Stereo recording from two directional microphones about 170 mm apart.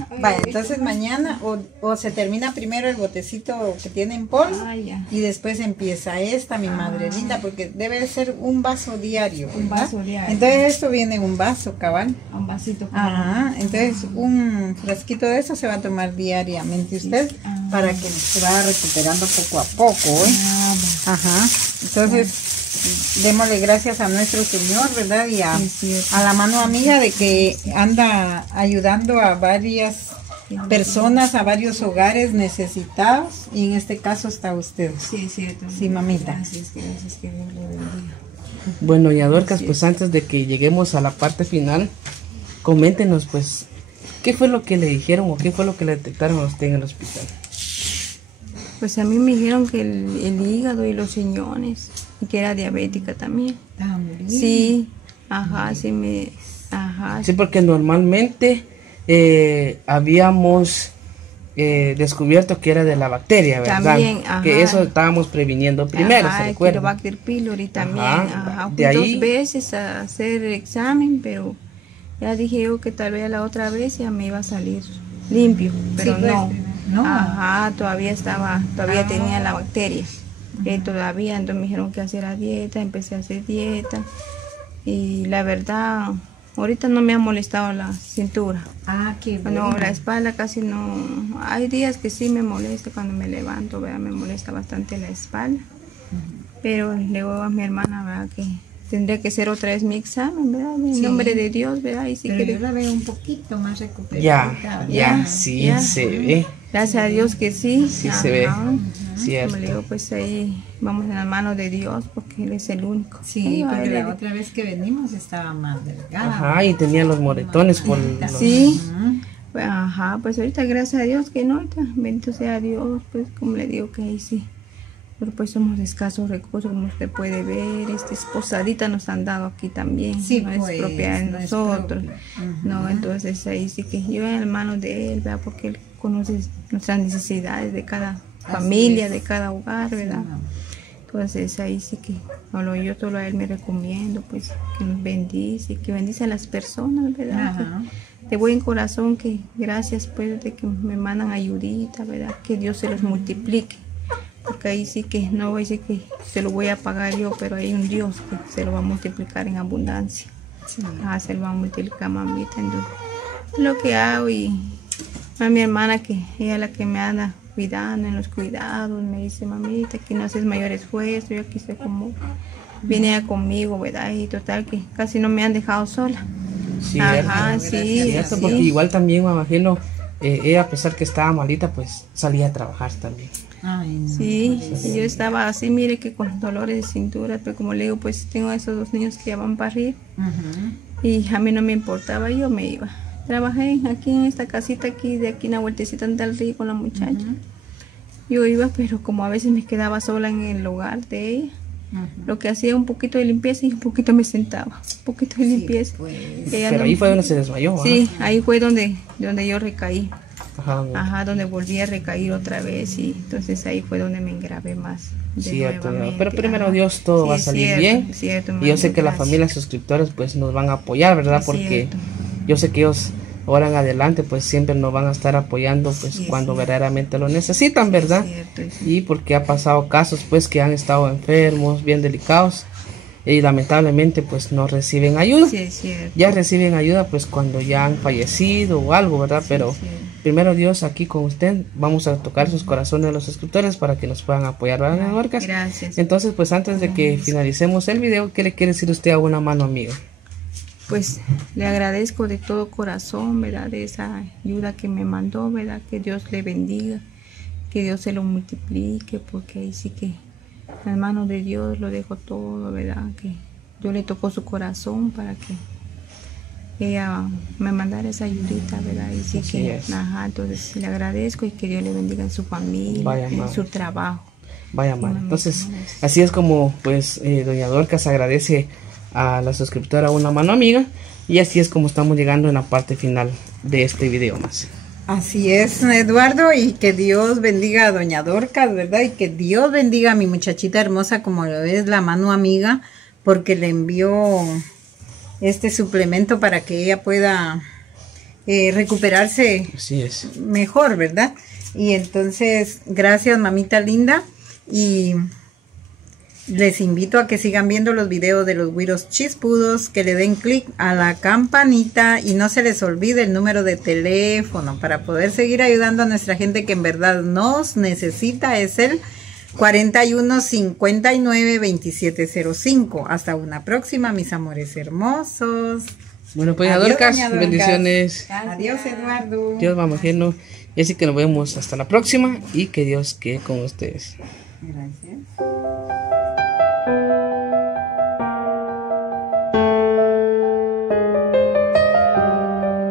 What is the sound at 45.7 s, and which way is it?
Speech, 15° right (ahead or behind).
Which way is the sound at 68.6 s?
10° right (ahead or behind).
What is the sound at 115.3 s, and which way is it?
Speech, 70° right (ahead or behind).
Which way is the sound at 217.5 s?
5° right (ahead or behind).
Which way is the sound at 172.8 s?
20° right (ahead or behind).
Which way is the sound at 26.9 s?
40° right (ahead or behind).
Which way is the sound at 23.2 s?
25° right (ahead or behind).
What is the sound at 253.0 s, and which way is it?
Speech, centre (ahead or behind).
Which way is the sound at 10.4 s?
15° right (ahead or behind).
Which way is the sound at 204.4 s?
10° right (ahead or behind).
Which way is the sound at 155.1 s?
5° right (ahead or behind).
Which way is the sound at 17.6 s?
Centre (ahead or behind).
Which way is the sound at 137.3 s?
10° right (ahead or behind).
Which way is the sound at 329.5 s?
Centre (ahead or behind).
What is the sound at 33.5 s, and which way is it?
Speech, 15° right (ahead or behind).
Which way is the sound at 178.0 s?
20° right (ahead or behind).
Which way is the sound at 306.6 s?
10° right (ahead or behind).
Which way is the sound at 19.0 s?
20° right (ahead or behind).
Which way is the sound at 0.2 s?
Centre (ahead or behind).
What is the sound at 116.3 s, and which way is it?
Speech, 15° right (ahead or behind).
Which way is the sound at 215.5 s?
10° right (ahead or behind).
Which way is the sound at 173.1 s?
10° right (ahead or behind).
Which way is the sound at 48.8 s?
5° right (ahead or behind).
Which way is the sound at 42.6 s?
25° right (ahead or behind).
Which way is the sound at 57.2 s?
15° right (ahead or behind).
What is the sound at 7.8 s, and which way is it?
Speech, 5° right (ahead or behind).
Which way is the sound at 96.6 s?
10° right (ahead or behind).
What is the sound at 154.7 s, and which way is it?
A woman's voice, 20° right (ahead or behind).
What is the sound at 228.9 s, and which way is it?
Speech, 15° right (ahead or behind).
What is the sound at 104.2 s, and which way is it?
Speech, 10° right (ahead or behind).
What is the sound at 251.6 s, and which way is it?
Speech, 10° right (ahead or behind).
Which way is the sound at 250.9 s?
5° right (ahead or behind).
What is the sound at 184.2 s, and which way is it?
A woman's voice, 5° right (ahead or behind).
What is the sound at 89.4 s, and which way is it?
Speech, 5° right (ahead or behind).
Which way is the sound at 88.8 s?
70° right (ahead or behind).